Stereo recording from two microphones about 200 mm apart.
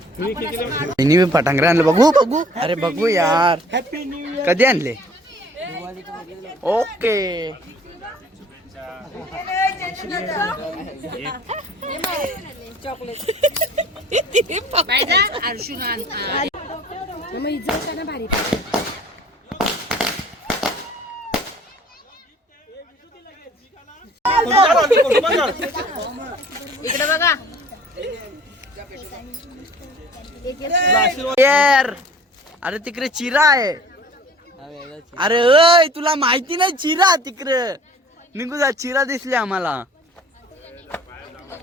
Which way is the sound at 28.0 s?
60° right (ahead or behind).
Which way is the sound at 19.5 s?
5° right (ahead or behind).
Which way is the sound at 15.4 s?
50° right (ahead or behind).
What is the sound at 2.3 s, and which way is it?
Speech, 35° right (ahead or behind).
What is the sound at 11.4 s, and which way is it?
Speech, 35° right (ahead or behind).